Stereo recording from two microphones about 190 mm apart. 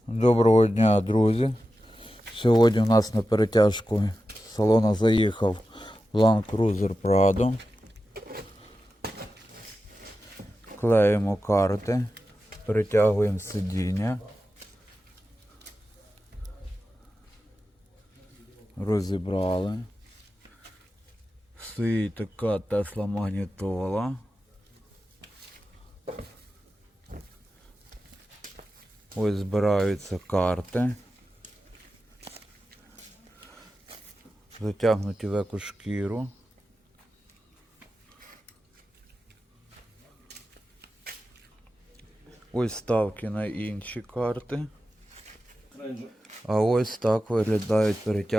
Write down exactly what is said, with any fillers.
Доброго дня, друзі! Сьогодні у нас на перетяжку з салону заїхав Land Cruiser Prado. Клеїмо карти, перетягуємо сидіння, розібрали. Стоїть така Tesla магнітола. Ось збираються карти. Затягнуті в екошкіру. Ось ставки на інші карти. А ось так виглядають перетягнуті.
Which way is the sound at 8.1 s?
55° right (ahead or behind).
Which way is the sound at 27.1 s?
45° right (ahead or behind).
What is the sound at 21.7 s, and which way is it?
Speech, 10° left (ahead or behind).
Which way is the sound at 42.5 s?
5° left (ahead or behind).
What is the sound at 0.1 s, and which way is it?
Speech, 35° left (ahead or behind).